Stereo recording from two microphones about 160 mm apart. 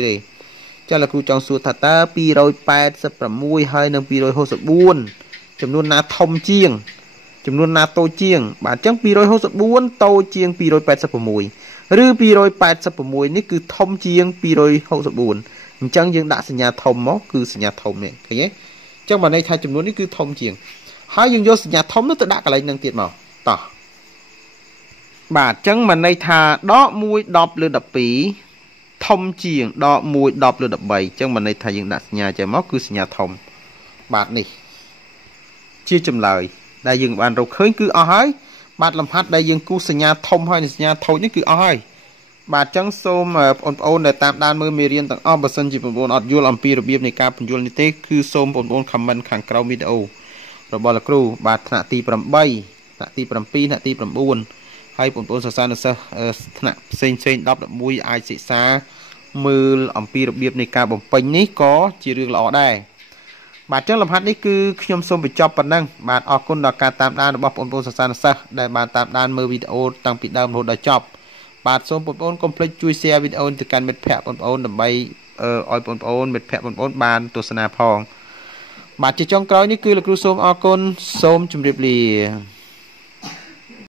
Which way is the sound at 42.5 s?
20° right (ahead or behind).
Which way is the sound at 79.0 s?
30° right (ahead or behind).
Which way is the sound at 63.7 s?
20° right (ahead or behind).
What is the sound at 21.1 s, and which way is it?
Speech, 25° right (ahead or behind).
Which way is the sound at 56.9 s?
45° right (ahead or behind).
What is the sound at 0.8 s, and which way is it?
Speech, 30° right (ahead or behind).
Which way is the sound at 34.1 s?
25° right (ahead or behind).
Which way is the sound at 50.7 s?
30° right (ahead or behind).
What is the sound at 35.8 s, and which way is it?
Speech, 20° right (ahead or behind).